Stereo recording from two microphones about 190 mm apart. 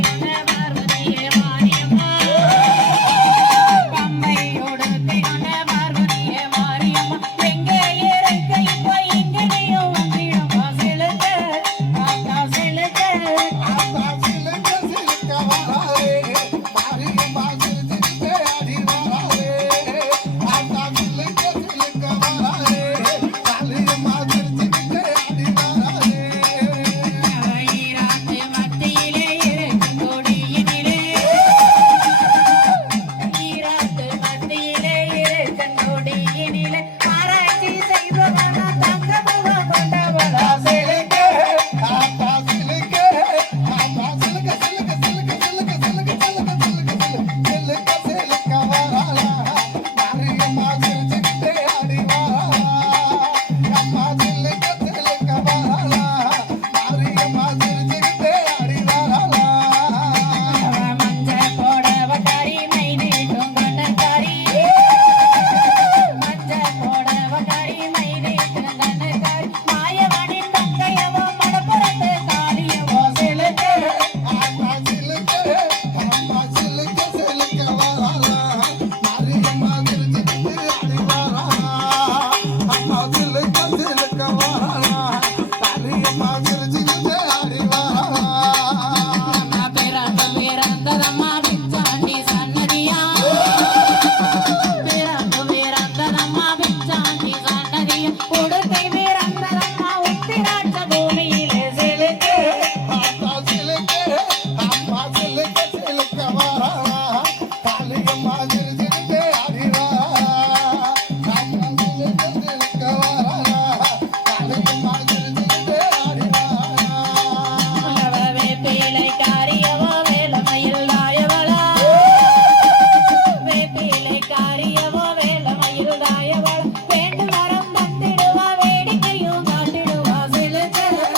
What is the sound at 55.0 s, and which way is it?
Music, 45° right (ahead or behind).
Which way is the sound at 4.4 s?
40° right (ahead or behind).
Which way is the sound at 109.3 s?
25° right (ahead or behind).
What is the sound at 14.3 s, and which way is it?
Music, 45° right (ahead or behind).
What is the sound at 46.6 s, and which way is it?
Music, 45° right (ahead or behind).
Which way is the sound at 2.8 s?
40° left (ahead or behind).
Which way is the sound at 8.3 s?
65° left (ahead or behind).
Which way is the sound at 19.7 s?
50° right (ahead or behind).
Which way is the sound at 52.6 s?
45° right (ahead or behind).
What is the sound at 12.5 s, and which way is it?
Music, 35° right (ahead or behind).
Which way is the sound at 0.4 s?
65° left (ahead or behind).